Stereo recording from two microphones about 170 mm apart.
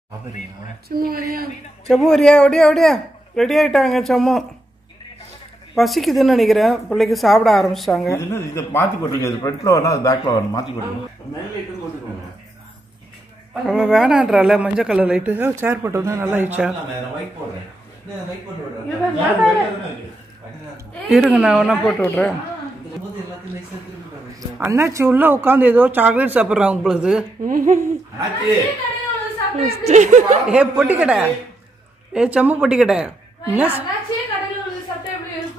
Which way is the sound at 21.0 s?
5° right (ahead or behind).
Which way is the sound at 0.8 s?
60° right (ahead or behind).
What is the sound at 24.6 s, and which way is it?
Speech, 15° right (ahead or behind).